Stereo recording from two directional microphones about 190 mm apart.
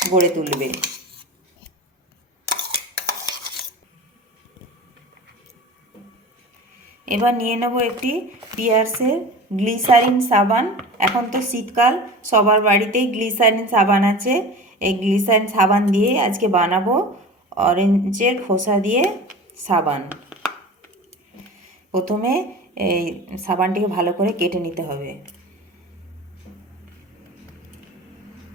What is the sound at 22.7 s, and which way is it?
A woman's voice, 50° right (ahead or behind).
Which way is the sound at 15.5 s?
45° right (ahead or behind).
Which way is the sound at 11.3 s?
45° right (ahead or behind).